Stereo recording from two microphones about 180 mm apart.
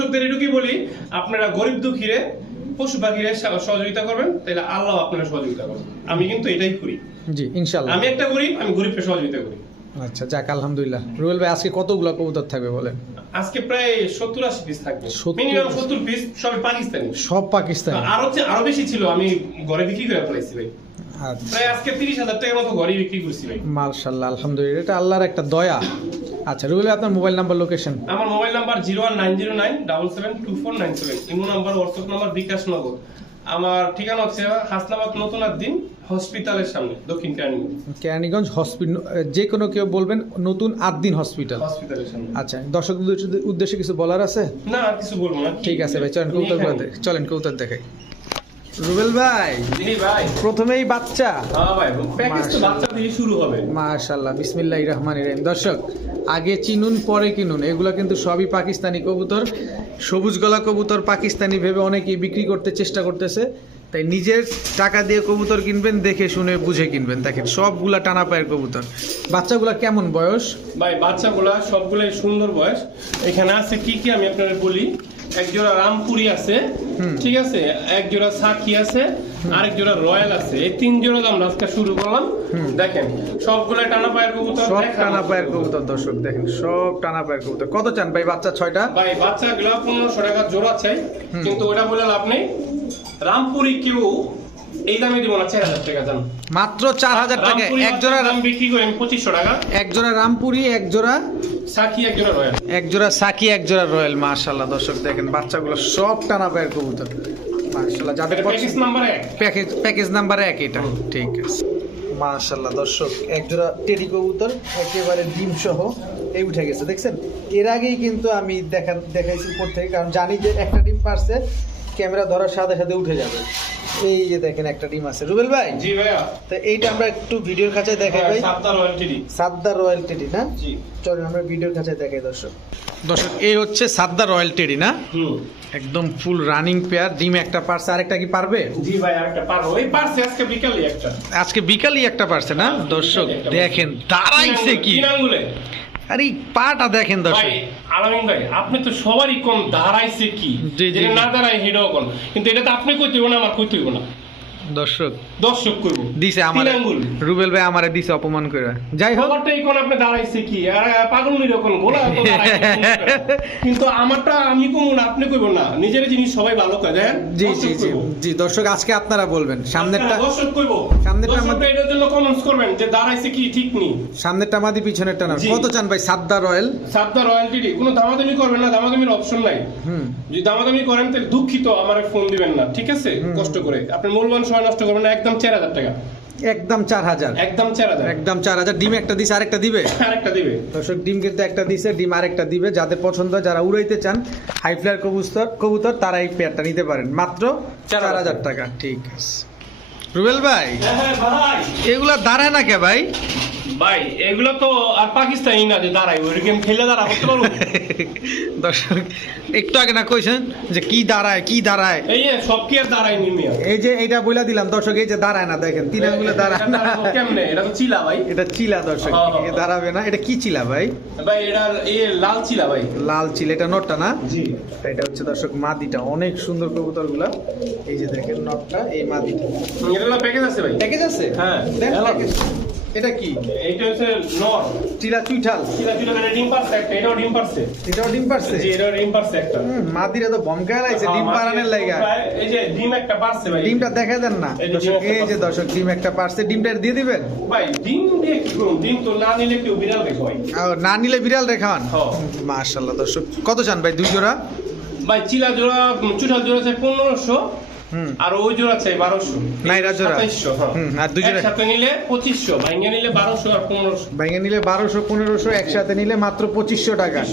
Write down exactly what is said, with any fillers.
এটুকুই বলি, আপনারা গরিব দুঃখীরে পশু পাখিরে সহযোগিতা করবেন, তাহলে আল্লাহ আপনারা সহযোগিতা করবেন। আমি কিন্তু এটাই করি। জি ইনশাআল্লাহ। আমি একটা গরিব, আমি গরিবকে সহযোগিতা করি। আচ্ছা যাক আলহামদুলিল্লাহ। রুবেল ভাই আজকে কতগুলো কবুতর থাকবে বলেন? আজকে প্রায় সত্তর আশি পিস থাকবে, মিনিমাম সত্তর পিস, সব পাকিস্তানি। সব পাকিস্তানি? আরো আরো বেশি ছিল, আমি ঘরে বিক্রি করে ফেলাইছি ভাই। প্রায় আজকে তিরিশ হাজার টাকার মতো ঘরে বিক্রি করছি ভাই। মাশাআল্লাহ আলহামদুলিল্লাহ, এটা আল্লাহর একটা দয়া। আচ্ছা রুবেল ভাই আপনার মোবাইল নাম্বার, লোকেশন? আমার mobile number zero one nine zero nine double seven two four nine seven, imo number, WhatsApp number, বিকাশ নগর। আমার ঠিকানা হচ্ছে হাসনাবাদ নতুন আদ্দিন হসপিটালের সামনে, দক্ষিণ কেরানীগঞ্জ। কেরানীগঞ্জ হসপিটাল, যে কোনো কেউ বলবেন নতুন আদ্দিন হসপিটাল, হসপিটালের সামনে। আচ্ছা দর্শকদের উদ্দেশ্যে কিছু বলার আছে? না আর কিছু বলবো না। ঠিক আছে ভাই, চলেন কবুতর চলেন কবুতর দেখাই। রুবেল ভাই, জি ভাই, প্রথমেই বাচ্চা। হ্যাঁ ভাই, প্যাকেজ তো বাচ্চা দিয়ে শুরু হবে। মাশাআল্লাহ, বিসমিল্লাহির রহমানির রহিম। দর্শক আগে চিনুন পরে কিনুন, এগুলো কিন্তু সবই পাকিস্তানি কবুতর। সবুজ গলা কবুতর পাকিস্তানি ভেবে অনেকেই বিক্রি করতে চেষ্টা করতেছে, তাই নিজের টাকা দিয়ে কবুতর কিনবেন, দেখে শুনে বুঝে কিনবেন। দেখেন সবগুলা টানা পায়ের কবুতর। বাচ্চাগুলা কেমন বয়স ভাই? বাচ্চাগুলা সবগুলাই সুন্দর বয়স। এখানে আছে কি কি আমি আপনাদের বলি। এক জোড়া রামপুরি আছে, ঠিক আছে, এক জোড়া সাকি আছে, আরেক জোড়া রয়্যাল আছে। এই তিন জোড়া আমরা আজকে শুরু করলাম। দেখেন সবগুলা টানা পায়ের কবুতর, সব টানা পায়ের কবুতর। দর্শক দেখেন সব টানা পায়ের কবুতর। কত চান ভাই বাচ্চা? ছয়টা ভাই, বাচ্চাগুলো পনেরোশো টাকা জোড়া চাই, কিন্তু ওটা বলে লাভ নেই। রামপুরি কেউ এই দামে দিব না, চার হাজার টাকা দাম, মাত্র চার হাজার টাকা এক জোড়া। দাম বিক্রি করেন পঁচিশশো টাকা। এক জোড়া রামপুরি, এক জোড়া সাকি, এক জোড়া রয়্যাল। এক জোড়া সাকি, এক জোড়া রয়্যাল। মাশাআল্লাহ দর্শক দেখেন বাচ্চাগুলো সব টানা পায়ের কবুতর। মাশাআল্লাহ, যাদের প্যাকেজ নাম্বার এক, প্যাকেজ প্যাকেজ নাম্বার এক এটা। ঠিক আছে মাশাআল্লাহ দর্শক, এক জোড়া টেডি কবুতর একেবারে ডিম সহ এই উঠে গেছে। দেখছেন এর আগেই কিন্তু আমি দেখা দেখাইছি উপর থেকে, কারণ জানি যে একটা ডিম পারছে, ক্যামেরা ধরার সাথে সাথে উঠে যাবে। এই যে দেখেন একটা ডিম আছে। রুবেল ভাই, জি ভাইয়া, তো এইটা আমরা একটু ভিডিওর কাছে দেখাই ভাই। Sardaar royal teddy, Sardaar royal teddy না? জি চলুন আমরা ভিডিওর কাছে দেখাই দর্শক। দর্শক এই হচ্ছে সাদ্দার রয়্যাল টেডি না? হুম, একদম ফুল রানিং পেয়ার। ডিম একটা পারছে, আরেকটা কি পারবে? জি ভাই আরেকটা পারবে, ওই পারছে আজকে বিকালই একটা। আজকে বিকালই একটা পারছে না? দর্শক দেখেন দাঁড়াইছে কি আঙ্গুলে। আরে পাটা দেখেন দর্শক। আলামিন ভাই আপনি তো সবারই কম দাঁড়াইছে কি, যে না দাঁড়ায় হেডও কোন, কিন্তু এটা তো আপনি কইতে না, আমার কইতে হইব না। দর্শক দর্শক কইব দিছে আমার রুবেল ভাই আমারে দিছে অপমান কইরা। যাই হোক আমারটা কোন আপনি দাঁড়াইছে কি, আর পাগল নির কোন গোলা কোন দাঁড়াইছে, কিন্তু আমারটা আমি কইব না, আপনি কইব না। নিজের জিনিস সবাই ভালো কয় দেন। জি জি জি জি দর্শক আজকে আপনারা বলবেন, সামনেরটা দর্শক কইব, সামনেরটা আমাদের এর জন্য কমেন্টস করবেন যে দাঁড়াইছে কি ঠিক নি। সামনেরটা আমাদি পিছনেরটা না। কত চান ভাই সাদ্দার রয়্যাল? সাদ্দার রয়্যাল টিডি কোনো দামাদামি করবেন না, দামাদামির অপশন নাই। হুম, যদি দামাদামি করেন তাহলে দুঃখিত, আমারে ফোন দিবেন না, ঠিক আছে? কষ্ট করে আপনি মূল্যবান সময় নষ্ট করবেন না। একদম চার হাজার টাকা, একদম চার হাজার, একদম চার হাজার, একদম চার হাজার। ডিম একটা দিছে, আরেকটা দিবে, আরেকটা দিবে। দর্শক ডিম কিন্তু একটা দিছে, ডিম আরেকটা দিবে। যাদের পছন্দ, যারা উড়াইতে চান হাই ফ্লায়ার কবুতর কবুতর তারা এই পেয়ারটা নিতে পারেন মাত্র চার হাজার টাকা। ঠিক আছে রুবেল ভাই, হ্যাঁ ভাই এগুলা দাঁড়ায় না কে ভাই? ভাই এগুলো তো আর পাকিস্তানি না যে দাঁড়াই, ওই গেম খেলে দাঁড়া করতে পারবো। দর্শক একটু আগে না কইছেন যে কি দাঁড়ায় কি দাঁড়ায়, এই যে সব কি আর দাঁড়ায় নিমি, এই যে এইটা বইলা দিলাম দর্শক, এই যে দাঁড়ায় না দেখেন, তিন আঙ্গুলে দাঁড়ায় না। কেমনে? এটা তো চিলা ভাই, এটা চিলা দর্শক, এটা দাঁড়াবে না। এটা কি চিলা ভাই? ভাই এটা এই লাল চিলা ভাই, লাল চিলা। এটা নটটা না? জি এটা হচ্ছে দর্শক মাদিটা। অনেক সুন্দর কবুতরগুলা, এই যে দেখেন নটটা, এই মাদিটা। এগুলা প্যাকেজ আছে ভাই? প্যাকেজ আছে, হ্যাঁ দেন প্যাকেজ। এটা কি? এইটা হচ্ছে নর চিলা চুইঠাল, চিলা চুইঠাল। এটা ডিম পারছে একটা, এটাও ডিম পারছে, এটাও ডিম পারছে। জি এটাও ডিম পারছে একটা। মাদিরে তো বমকায় লাইছে ডিম পারানোর লাগা। এই যে ডিম একটা পারছে ভাই, ডিমটা দেখা দেন না দর্শক। এই যে দর্শক ডিম একটা পারছে, ডিমটা দিয়ে দিবেন ভাই। ডিম দিয়ে কি করব? ডিম তো না নিলে কেউ বিড়াল রেখে ভাই, না নিলে বিড়াল রেখান। হ্যাঁ মাশাআল্লাহ দর্শক। কত চান ভাই দুই জোড়া? ভাই চিলা জোড়া চুইঠাল জোড়া চাই পনেরোশো, আর ওই জোড়া চাই বারোশো, নাইরা জোড়া সাতাইশশো। আর দুই জোড়া একসাথে নিলে পঁচিশশো, ভাঙে নিলে বারোশো আর পনেরোশো, ভাঙে নিলে বারোশো পনেরোশো, একসাথে নিলে মাত্র পঁচিশশো টাকা।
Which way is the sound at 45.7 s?
5° right (ahead or behind).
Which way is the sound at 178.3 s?
55° right (ahead or behind).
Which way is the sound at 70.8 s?
65° right (ahead or behind).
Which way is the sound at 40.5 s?
30° right (ahead or behind).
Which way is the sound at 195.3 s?
Centre (ahead or behind).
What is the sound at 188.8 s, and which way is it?
A man's voice, 60° right (ahead or behind).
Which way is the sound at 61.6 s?
20° right (ahead or behind).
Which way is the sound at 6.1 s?
Centre (ahead or behind).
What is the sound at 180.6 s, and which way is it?
A man's voice, 55° right (ahead or behind).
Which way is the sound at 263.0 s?
75° right (ahead or behind).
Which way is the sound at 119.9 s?
10° right (ahead or behind).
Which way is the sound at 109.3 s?
15° right (ahead or behind).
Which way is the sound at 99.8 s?
70° right (ahead or behind).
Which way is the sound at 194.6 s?
15° left (ahead or behind).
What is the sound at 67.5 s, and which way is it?
Speech, 65° right (ahead or behind).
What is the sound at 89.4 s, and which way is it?
Speech, 50° right (ahead or behind).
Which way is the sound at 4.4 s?
Centre (ahead or behind).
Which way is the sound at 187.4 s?
50° right (ahead or behind).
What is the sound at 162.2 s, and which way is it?
Speech, 55° right (ahead or behind).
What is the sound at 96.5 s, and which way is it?
Speech, 10° right (ahead or behind).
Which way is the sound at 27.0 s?
25° right (ahead or behind).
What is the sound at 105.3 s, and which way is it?
Speech, 15° right (ahead or behind).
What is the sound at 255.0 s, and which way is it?
A man's voice, 25° right (ahead or behind).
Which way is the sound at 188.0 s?
90° right.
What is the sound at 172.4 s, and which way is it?
Speech, 45° right (ahead or behind).